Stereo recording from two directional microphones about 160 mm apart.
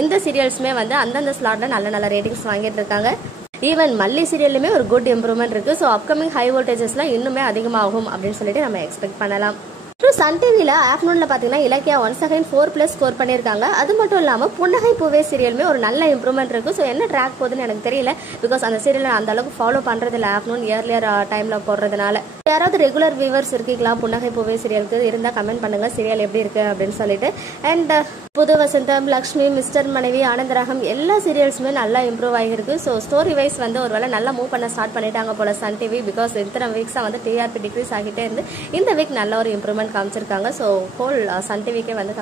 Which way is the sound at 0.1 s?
10° right (ahead or behind).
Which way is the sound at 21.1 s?
15° right (ahead or behind).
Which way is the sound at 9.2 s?
20° right (ahead or behind).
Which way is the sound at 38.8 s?
10° right (ahead or behind).